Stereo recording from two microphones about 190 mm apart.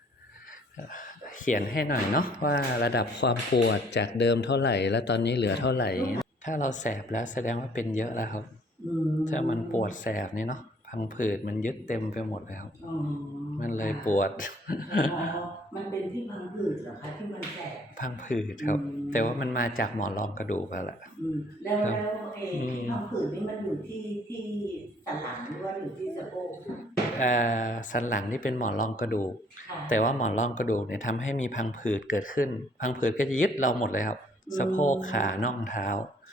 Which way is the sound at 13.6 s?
45° left (ahead or behind).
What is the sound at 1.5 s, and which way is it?
Speech, 50° left (ahead or behind).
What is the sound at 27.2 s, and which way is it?
Speech, 40° left (ahead or behind).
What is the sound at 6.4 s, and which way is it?
Speech, 40° left (ahead or behind).